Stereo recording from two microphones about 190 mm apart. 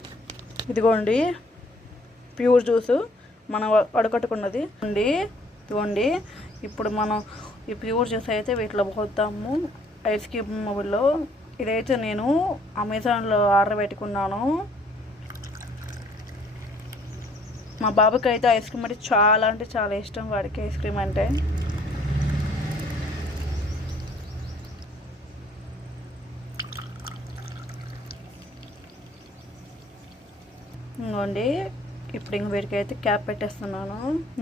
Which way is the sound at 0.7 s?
5° left (ahead or behind).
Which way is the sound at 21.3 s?
20° right (ahead or behind).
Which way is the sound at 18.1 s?
Centre (ahead or behind).